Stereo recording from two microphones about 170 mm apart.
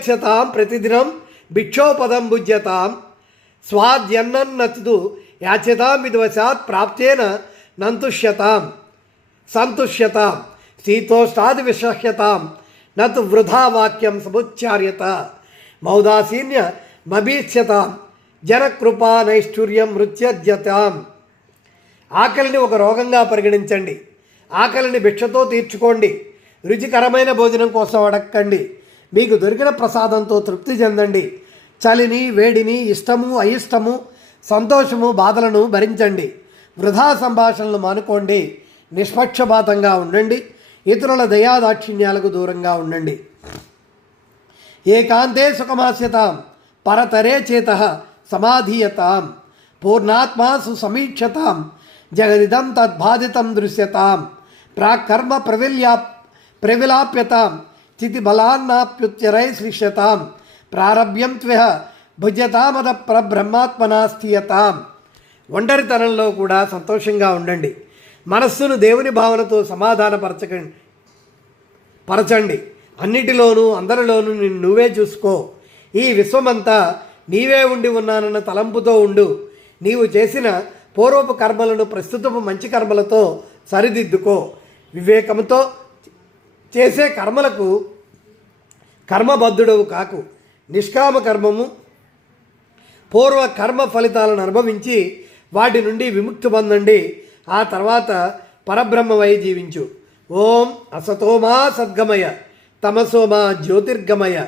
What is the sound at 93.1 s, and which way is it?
Speech, centre (ahead or behind).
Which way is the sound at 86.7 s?
10° left (ahead or behind).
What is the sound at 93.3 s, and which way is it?
Speech, 10° left (ahead or behind).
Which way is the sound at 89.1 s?
10° left (ahead or behind).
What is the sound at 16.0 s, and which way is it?
Music, 10° left (ahead or behind).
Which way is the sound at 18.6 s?
10° left (ahead or behind).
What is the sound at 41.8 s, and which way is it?
A man's voice, 20° left (ahead or behind).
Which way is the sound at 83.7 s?
10° left (ahead or behind).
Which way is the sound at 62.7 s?
25° left (ahead or behind).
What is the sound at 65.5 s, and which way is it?
A man's voice, centre (ahead or behind).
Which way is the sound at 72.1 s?
10° left (ahead or behind).